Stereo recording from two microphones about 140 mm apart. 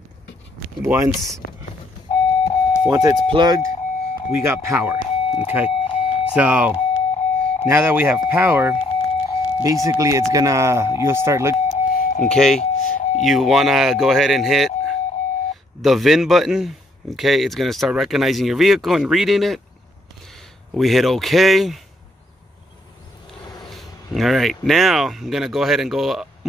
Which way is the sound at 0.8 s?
20° right (ahead or behind).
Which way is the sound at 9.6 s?
25° right (ahead or behind).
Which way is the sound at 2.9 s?
25° right (ahead or behind).